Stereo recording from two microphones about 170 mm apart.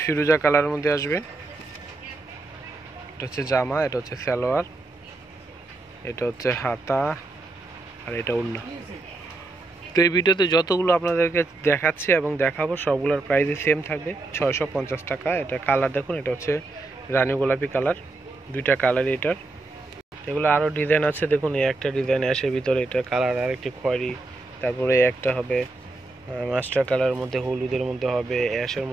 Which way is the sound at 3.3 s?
20° left (ahead or behind).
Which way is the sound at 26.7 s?
5° left (ahead or behind).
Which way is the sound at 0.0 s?
15° left (ahead or behind).